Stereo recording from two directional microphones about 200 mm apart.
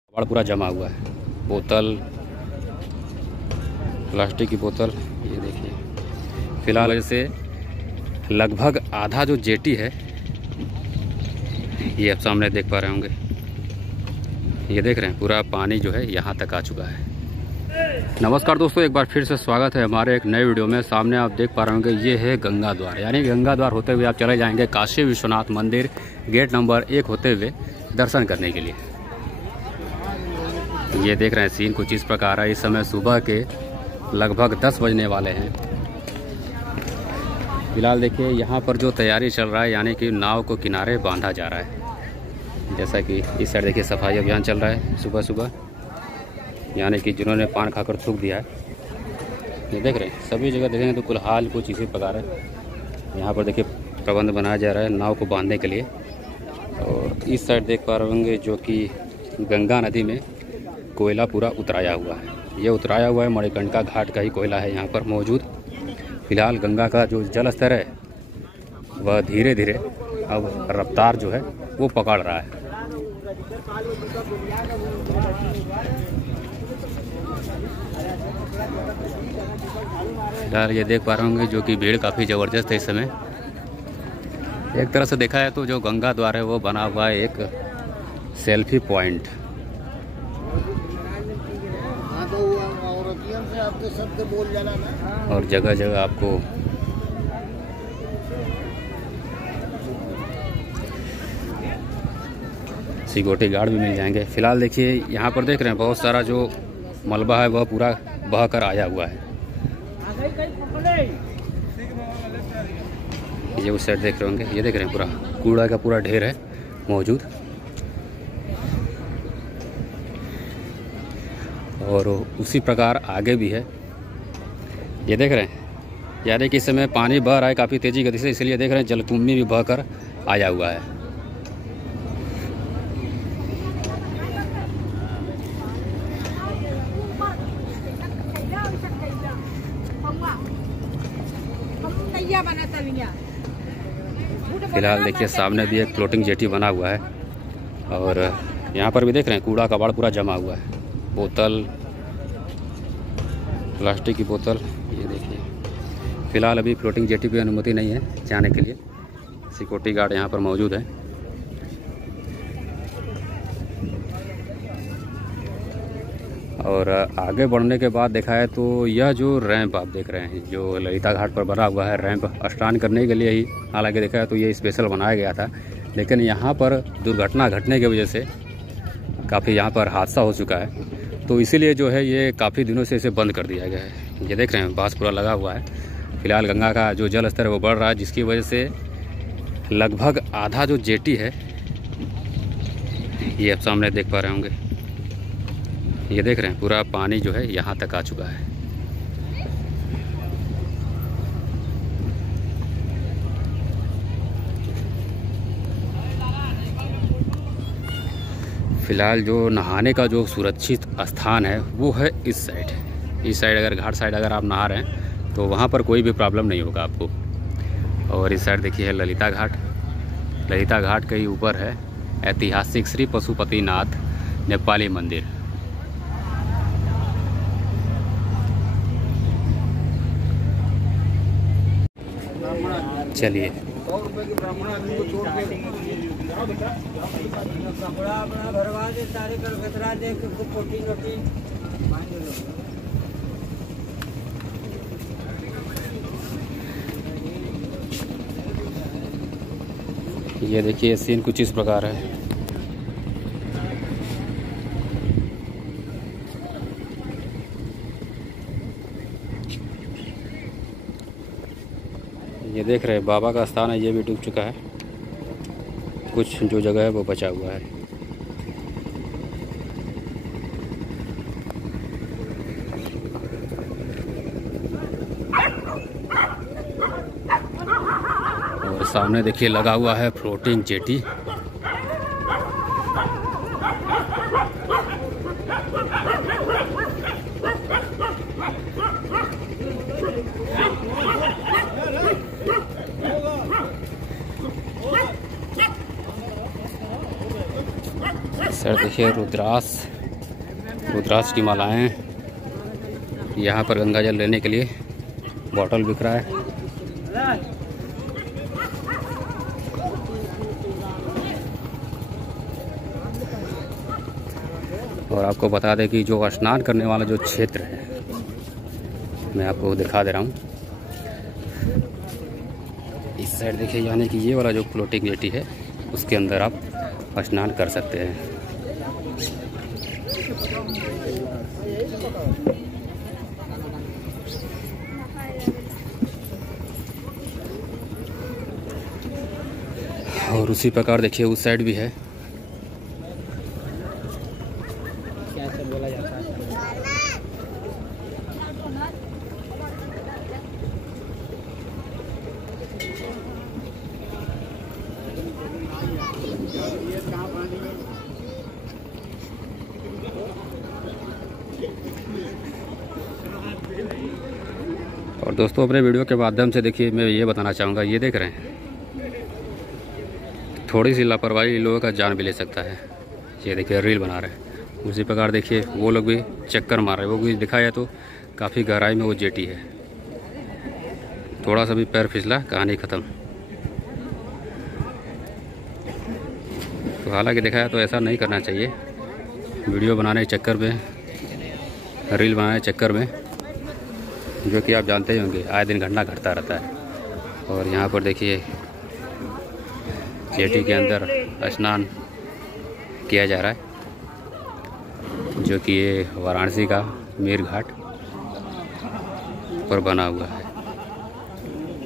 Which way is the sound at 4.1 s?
Centre (ahead or behind).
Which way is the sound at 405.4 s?
Centre (ahead or behind).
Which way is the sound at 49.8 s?
Centre (ahead or behind).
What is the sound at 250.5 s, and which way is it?
Speech, 15° right (ahead or behind).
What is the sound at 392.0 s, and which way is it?
Speech, centre (ahead or behind).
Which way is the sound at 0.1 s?
10° right (ahead or behind).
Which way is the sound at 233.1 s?
Centre (ahead or behind).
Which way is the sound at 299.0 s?
5° right (ahead or behind).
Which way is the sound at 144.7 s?
10° right (ahead or behind).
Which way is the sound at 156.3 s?
5° right (ahead or behind).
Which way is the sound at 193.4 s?
Centre (ahead or behind).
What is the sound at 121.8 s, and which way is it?
Speech, 10° right (ahead or behind).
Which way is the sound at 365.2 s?
5° right (ahead or behind).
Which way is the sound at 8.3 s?
10° right (ahead or behind).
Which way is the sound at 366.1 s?
Centre (ahead or behind).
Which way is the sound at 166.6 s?
10° right (ahead or behind).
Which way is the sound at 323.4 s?
Centre (ahead or behind).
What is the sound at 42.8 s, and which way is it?
Speech, 20° right (ahead or behind).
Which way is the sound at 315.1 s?
10° right (ahead or behind).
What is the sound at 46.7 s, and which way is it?
Speech, 5° right (ahead or behind).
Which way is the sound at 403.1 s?
Centre (ahead or behind).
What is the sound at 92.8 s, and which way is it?
Speech, 55° right (ahead or behind).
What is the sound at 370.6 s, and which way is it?
A man's voice, 5° right (ahead or behind).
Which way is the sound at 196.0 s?
Centre (ahead or behind).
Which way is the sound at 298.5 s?
Centre (ahead or behind).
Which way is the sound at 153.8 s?
Centre (ahead or behind).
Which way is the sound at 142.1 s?
50° right (ahead or behind).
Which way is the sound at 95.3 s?
10° right (ahead or behind).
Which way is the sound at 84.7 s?
10° right (ahead or behind).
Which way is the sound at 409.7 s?
Centre (ahead or behind).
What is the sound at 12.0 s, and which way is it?
Speech, centre (ahead or behind).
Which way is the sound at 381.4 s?
5° right (ahead or behind).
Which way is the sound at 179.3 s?
10° right (ahead or behind).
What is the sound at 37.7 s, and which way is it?
Speech, 25° right (ahead or behind).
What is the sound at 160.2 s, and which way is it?
A man's voice, centre (ahead or behind).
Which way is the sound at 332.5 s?
45° left (ahead or behind).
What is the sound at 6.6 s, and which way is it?
Speech, 5° right (ahead or behind).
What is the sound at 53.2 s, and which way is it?
Speech, 10° right (ahead or behind).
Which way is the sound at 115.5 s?
10° right (ahead or behind).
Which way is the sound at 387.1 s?
5° right (ahead or behind).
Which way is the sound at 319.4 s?
10° right (ahead or behind).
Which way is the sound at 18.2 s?
5° right (ahead or behind).